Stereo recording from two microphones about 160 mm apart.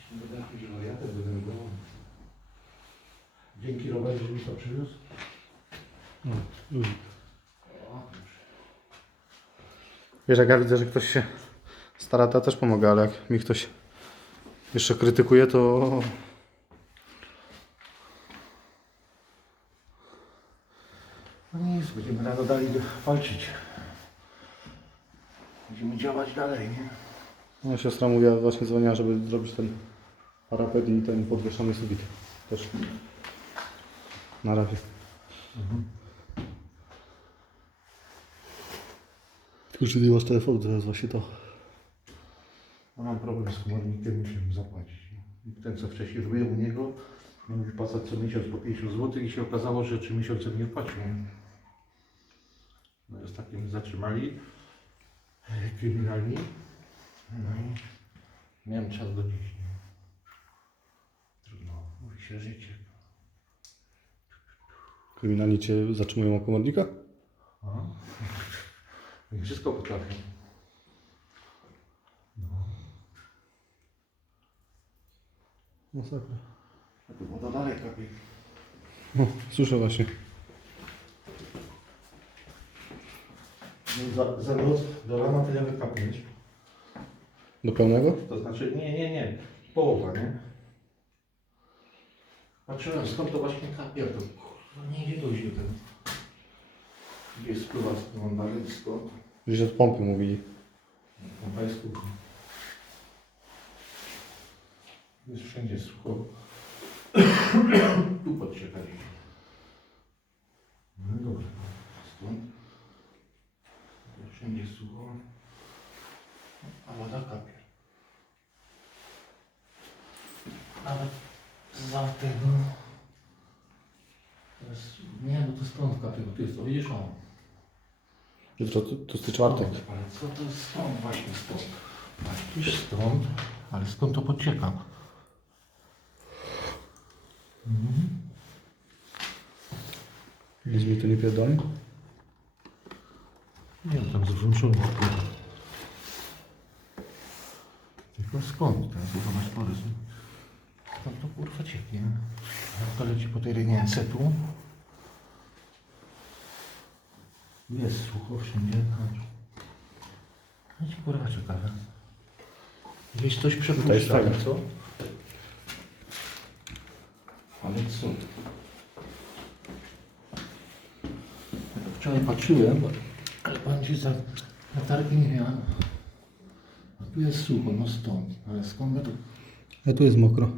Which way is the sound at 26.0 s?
15° left (ahead or behind).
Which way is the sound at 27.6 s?
40° right (ahead or behind).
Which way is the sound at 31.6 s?
55° right (ahead or behind).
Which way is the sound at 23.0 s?
10° left (ahead or behind).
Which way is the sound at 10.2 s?
30° right (ahead or behind).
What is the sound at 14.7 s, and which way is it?
Speech, centre (ahead or behind).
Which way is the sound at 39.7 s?
45° right (ahead or behind).